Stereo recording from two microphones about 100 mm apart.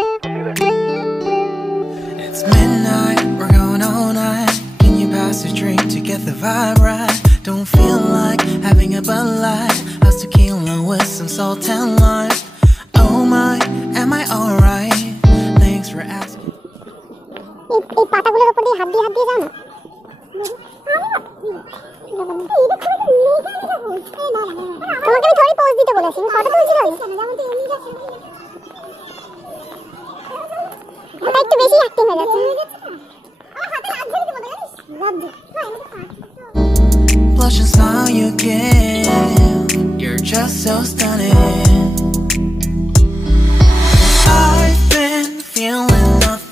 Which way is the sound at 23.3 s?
30° right (ahead or behind).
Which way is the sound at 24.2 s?
40° right (ahead or behind).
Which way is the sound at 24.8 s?
20° right (ahead or behind).